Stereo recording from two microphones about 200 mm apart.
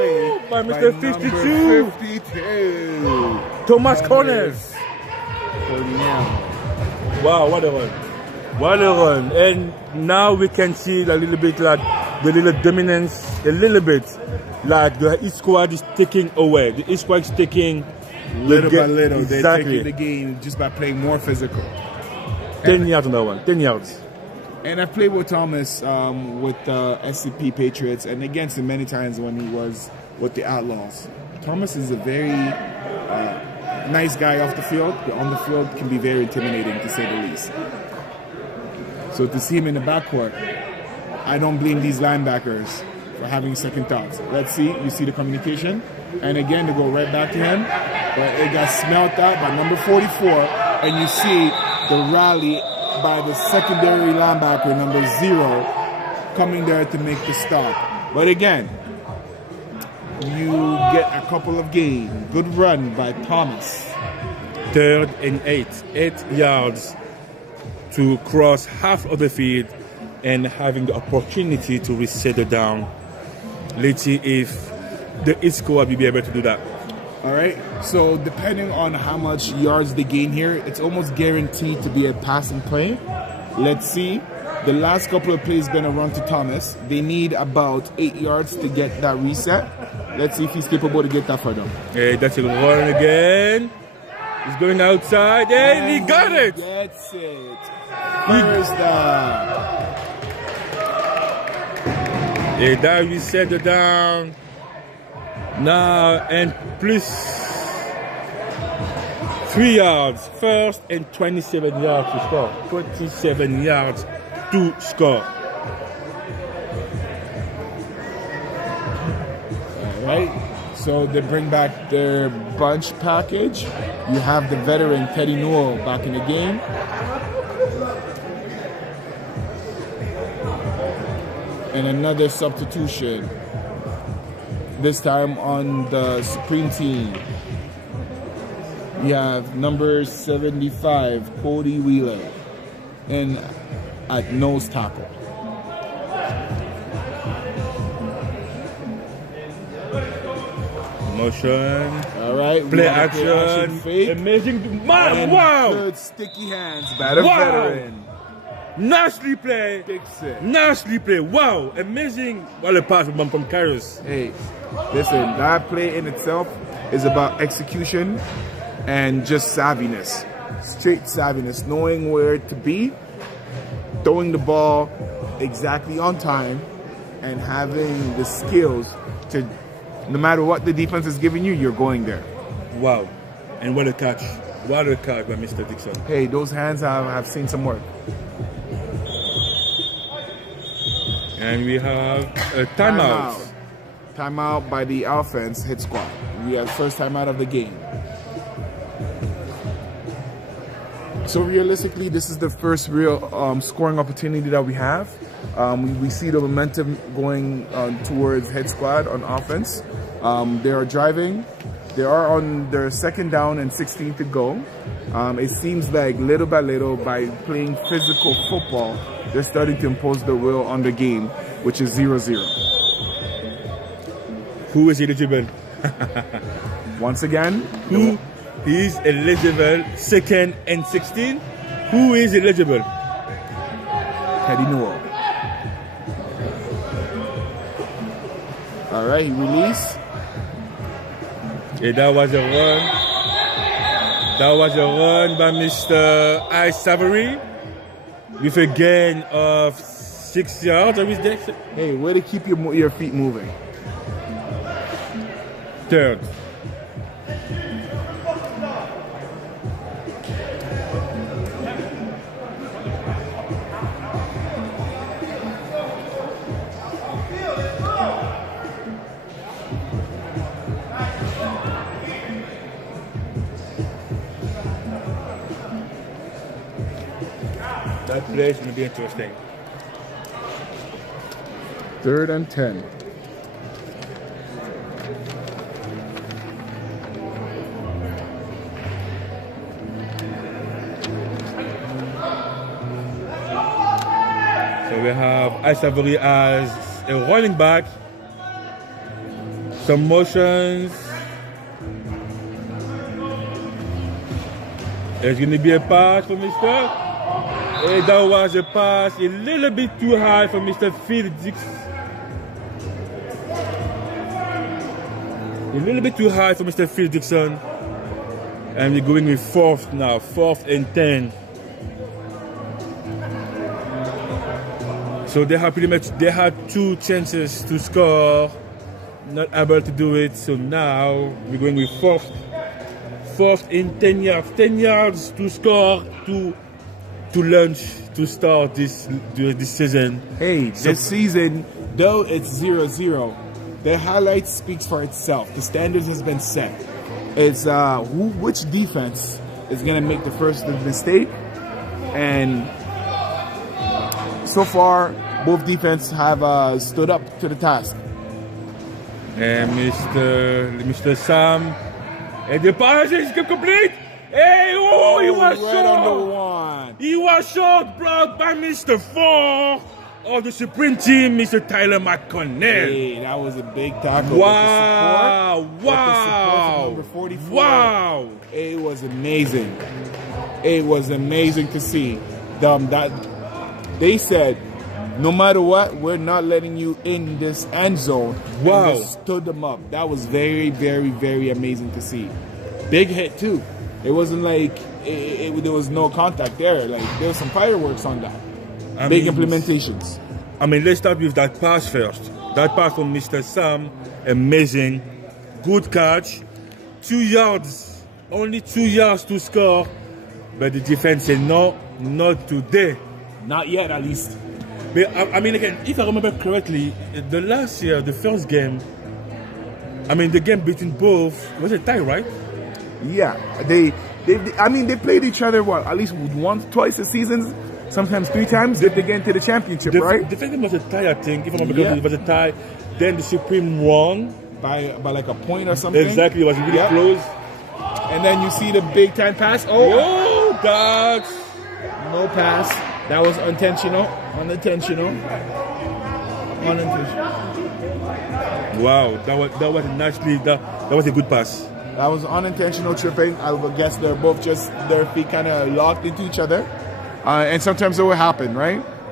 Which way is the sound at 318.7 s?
60° right (ahead or behind).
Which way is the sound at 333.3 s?
55° right (ahead or behind).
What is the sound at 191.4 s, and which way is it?
Mantra, 65° right (ahead or behind).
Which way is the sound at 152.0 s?
35° left (ahead or behind).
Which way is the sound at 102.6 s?
50° right (ahead or behind).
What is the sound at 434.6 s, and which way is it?
A man's voice, 35° left (ahead or behind).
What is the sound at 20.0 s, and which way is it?
A man's voice, 50° left (ahead or behind).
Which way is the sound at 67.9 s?
50° right (ahead or behind).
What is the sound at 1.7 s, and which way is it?
Speech, 60° left (ahead or behind).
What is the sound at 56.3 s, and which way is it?
A man's voice, 45° left (ahead or behind).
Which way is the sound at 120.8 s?
45° left (ahead or behind).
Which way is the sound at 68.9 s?
50° right (ahead or behind).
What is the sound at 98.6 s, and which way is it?
A man's voice, 40° left (ahead or behind).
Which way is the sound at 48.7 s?
40° left (ahead or behind).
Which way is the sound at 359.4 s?
60° right (ahead or behind).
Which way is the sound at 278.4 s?
60° right (ahead or behind).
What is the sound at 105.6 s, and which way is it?
Speech, 65° right (ahead or behind).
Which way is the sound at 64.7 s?
50° right (ahead or behind).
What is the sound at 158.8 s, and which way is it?
A man's voice, 65° right (ahead or behind).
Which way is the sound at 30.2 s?
45° left (ahead or behind).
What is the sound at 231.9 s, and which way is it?
A man's voice, 45° right (ahead or behind).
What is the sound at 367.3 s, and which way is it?
A man's voice, 55° right (ahead or behind).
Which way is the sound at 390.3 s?
35° left (ahead or behind).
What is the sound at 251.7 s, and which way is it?
Speech, 25° left (ahead or behind).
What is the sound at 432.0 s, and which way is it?
A man's voice, 45° right (ahead or behind).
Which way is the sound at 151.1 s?
45° right (ahead or behind).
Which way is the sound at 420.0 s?
55° right (ahead or behind).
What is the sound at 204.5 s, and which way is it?
Speech, 10° left (ahead or behind).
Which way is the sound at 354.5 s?
15° left (ahead or behind).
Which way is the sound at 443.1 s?
45° left (ahead or behind).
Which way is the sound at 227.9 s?
55° right (ahead or behind).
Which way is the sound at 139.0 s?
30° left (ahead or behind).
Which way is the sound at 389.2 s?
30° left (ahead or behind).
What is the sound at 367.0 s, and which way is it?
Speech, 45° right (ahead or behind).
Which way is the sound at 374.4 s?
60° right (ahead or behind).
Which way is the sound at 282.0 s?
20° left (ahead or behind).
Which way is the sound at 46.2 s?
45° left (ahead or behind).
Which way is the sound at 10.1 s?
10° right (ahead or behind).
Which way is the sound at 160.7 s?
55° right (ahead or behind).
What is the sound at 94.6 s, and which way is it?
Speech, 60° right (ahead or behind).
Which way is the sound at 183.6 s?
45° right (ahead or behind).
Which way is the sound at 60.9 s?
40° left (ahead or behind).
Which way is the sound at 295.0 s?
65° right (ahead or behind).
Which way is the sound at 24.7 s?
55° left (ahead or behind).